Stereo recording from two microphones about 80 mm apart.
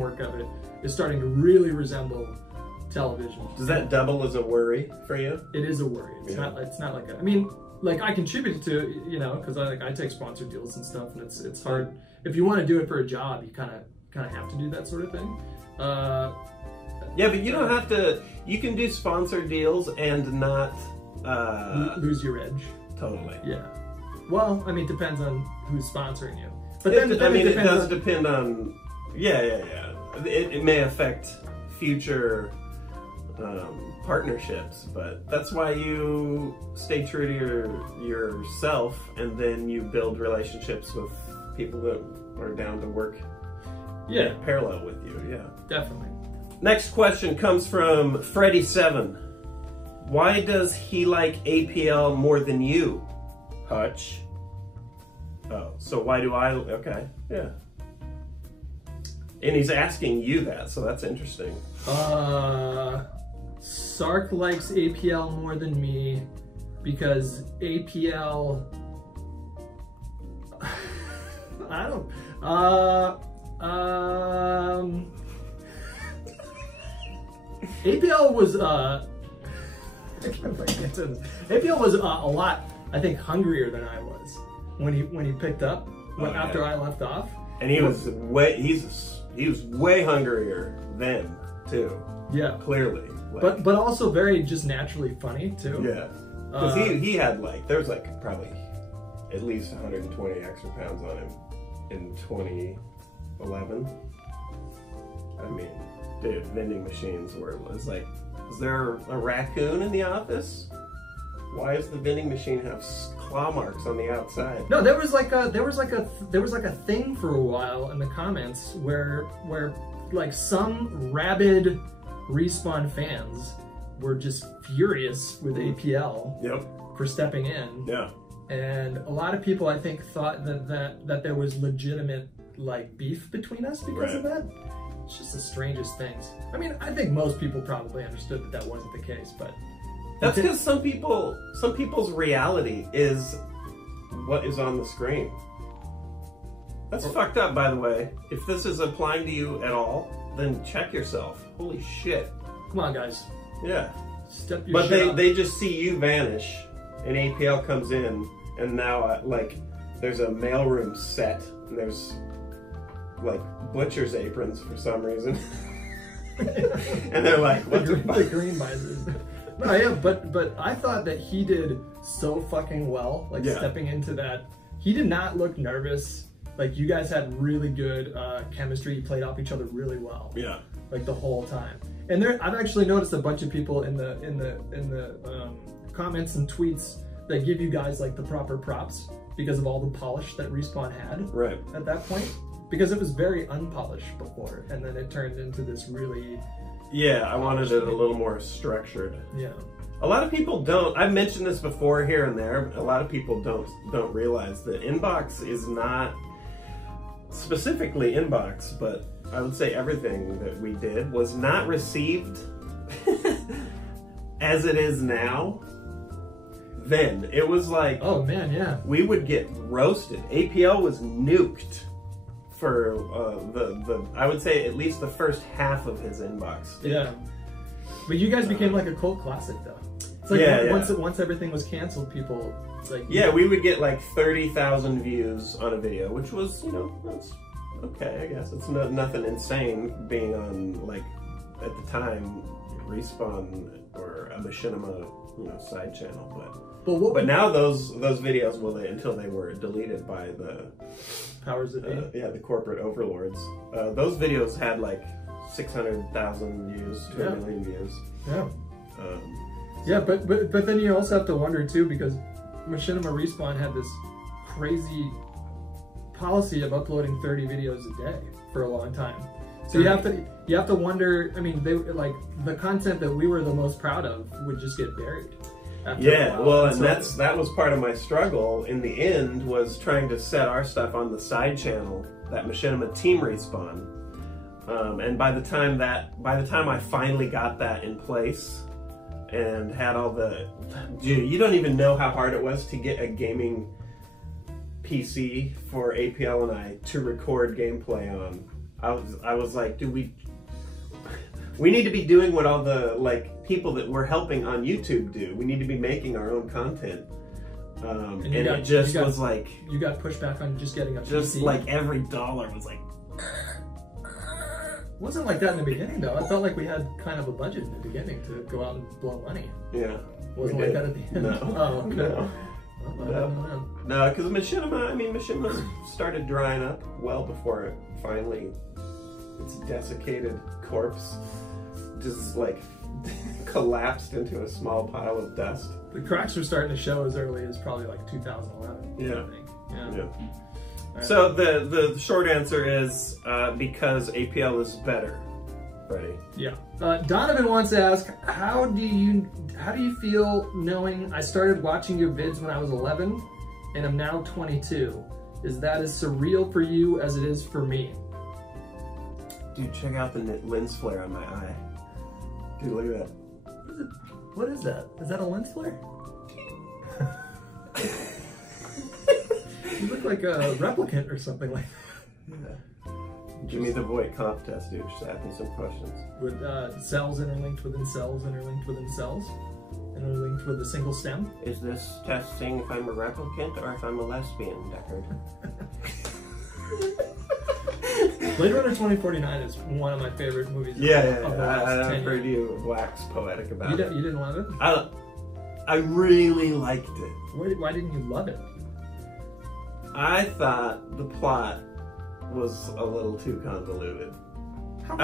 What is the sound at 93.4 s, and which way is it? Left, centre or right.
Speech, centre.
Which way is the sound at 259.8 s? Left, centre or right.
Right.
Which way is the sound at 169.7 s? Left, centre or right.
Right.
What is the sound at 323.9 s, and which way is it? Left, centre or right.
Speech, left.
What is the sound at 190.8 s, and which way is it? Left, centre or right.
Speech, right.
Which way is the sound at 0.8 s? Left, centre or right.
Centre.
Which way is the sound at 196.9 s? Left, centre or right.
Left.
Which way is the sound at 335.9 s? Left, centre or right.
Right.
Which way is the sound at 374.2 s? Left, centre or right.
Left.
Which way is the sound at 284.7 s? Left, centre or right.
Left.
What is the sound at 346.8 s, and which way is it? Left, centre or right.
Speech, right.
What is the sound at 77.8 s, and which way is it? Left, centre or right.
Speech, centre.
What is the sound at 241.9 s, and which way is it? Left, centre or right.
Speech, left.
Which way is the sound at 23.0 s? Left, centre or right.
Left.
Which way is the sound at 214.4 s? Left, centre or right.
Left.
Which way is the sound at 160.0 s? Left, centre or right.
Centre.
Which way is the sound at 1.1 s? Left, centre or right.
Centre.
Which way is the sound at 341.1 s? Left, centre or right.
Left.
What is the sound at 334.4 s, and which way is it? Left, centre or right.
Speech, centre.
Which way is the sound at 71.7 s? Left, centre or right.
Centre.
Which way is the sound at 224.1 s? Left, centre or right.
Left.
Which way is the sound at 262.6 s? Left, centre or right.
Right.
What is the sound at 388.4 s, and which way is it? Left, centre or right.
Speech, centre.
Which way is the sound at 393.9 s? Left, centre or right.
Centre.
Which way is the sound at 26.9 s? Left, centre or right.
Left.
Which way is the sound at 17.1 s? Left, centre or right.
Left.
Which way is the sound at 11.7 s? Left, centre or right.
Right.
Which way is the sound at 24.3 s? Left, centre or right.
Centre.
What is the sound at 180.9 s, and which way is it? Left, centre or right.
Speech, centre.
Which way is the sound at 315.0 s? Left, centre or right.
Centre.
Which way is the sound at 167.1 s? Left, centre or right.
Left.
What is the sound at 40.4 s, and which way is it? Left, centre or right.
Speech, left.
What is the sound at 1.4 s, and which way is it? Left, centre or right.
Speech, centre.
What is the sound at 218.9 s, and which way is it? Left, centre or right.
Speech, left.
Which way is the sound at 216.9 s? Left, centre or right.
Left.